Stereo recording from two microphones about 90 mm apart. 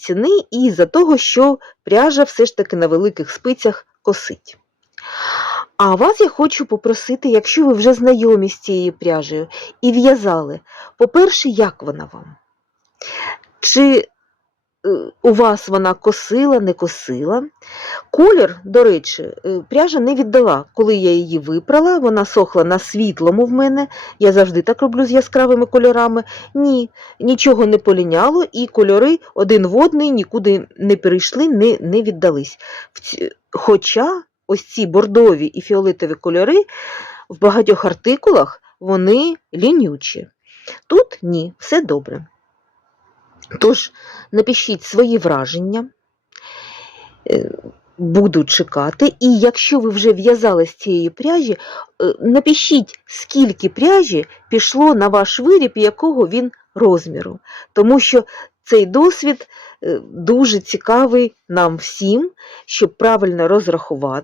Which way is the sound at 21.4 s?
40° left (ahead or behind).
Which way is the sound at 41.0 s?
40° left (ahead or behind).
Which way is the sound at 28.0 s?
45° left (ahead or behind).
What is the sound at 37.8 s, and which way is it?
Speech, 40° left (ahead or behind).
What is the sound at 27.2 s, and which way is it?
Speech, 85° left.